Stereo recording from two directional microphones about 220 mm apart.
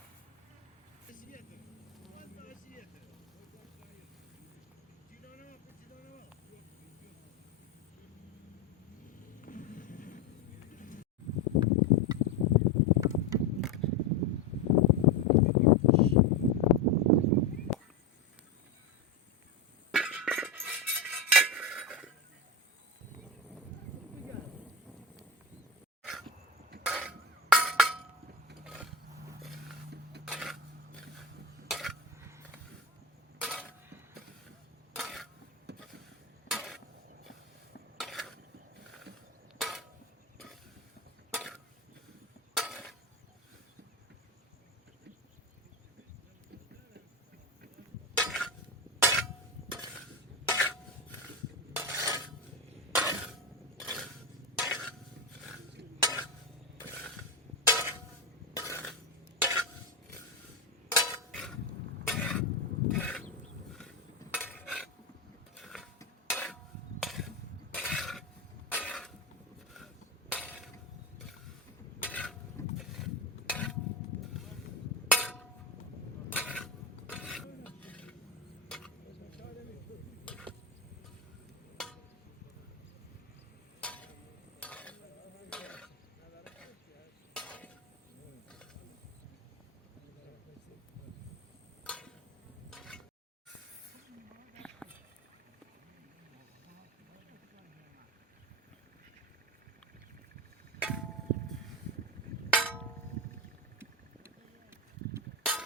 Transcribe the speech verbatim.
अशी येतं मस्त अशी येतं चिडवणं चिडवणं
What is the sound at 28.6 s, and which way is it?
Vehicle, 5° right (ahead or behind).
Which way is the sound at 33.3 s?
5° left (ahead or behind).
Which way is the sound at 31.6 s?
Centre (ahead or behind).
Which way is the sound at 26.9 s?
Centre (ahead or behind).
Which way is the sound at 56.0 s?
15° right (ahead or behind).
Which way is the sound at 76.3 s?
5° left (ahead or behind).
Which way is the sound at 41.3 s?
Centre (ahead or behind).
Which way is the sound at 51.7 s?
10° right (ahead or behind).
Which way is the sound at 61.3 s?
Centre (ahead or behind).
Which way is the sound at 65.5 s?
Centre (ahead or behind).